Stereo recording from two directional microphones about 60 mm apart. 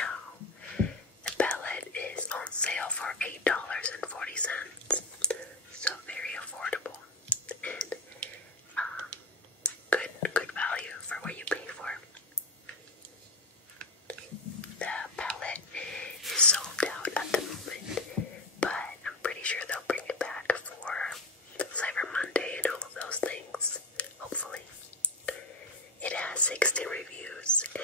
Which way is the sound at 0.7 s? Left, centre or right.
Centre.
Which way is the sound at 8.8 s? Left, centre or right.
Left.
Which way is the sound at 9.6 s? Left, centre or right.
Centre.